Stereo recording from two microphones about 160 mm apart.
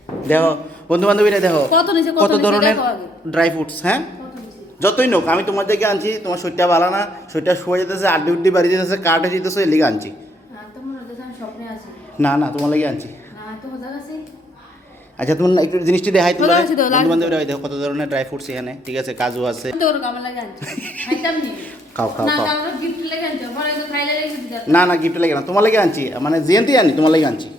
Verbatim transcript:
দেখো বন্ধু বান্ধবীরা দেখো কত ধরনের ড্রাই ফ্রুটস। হ্যাঁ যতই নোক আমি তোমাদেরকে আনছি, তোমার শরীরটা ভালো না, শরীরটা শুয়ে যেতেছে, আড্ডি উড্ডি বাড়ি যেতেছে, কাটে যেতেছে, এর লিগে আনছি। না না তোমার লাগে আনছি। আচ্ছা তোমার একটু জিনিসটি দেখাই, তোমার বন্ধু বান্ধবীরা দেখো কত ধরনের ড্রাই ফ্রুটস এখানে, ঠিক আছে, কাজু আছে। খাও খাও খাও। না না গিফট লাগে না, তোমার লাগে আনছি, মানে জেন্টি আনি তোমার লাগে আনছি।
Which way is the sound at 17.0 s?
5° right (ahead or behind).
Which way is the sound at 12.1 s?
10° left (ahead or behind).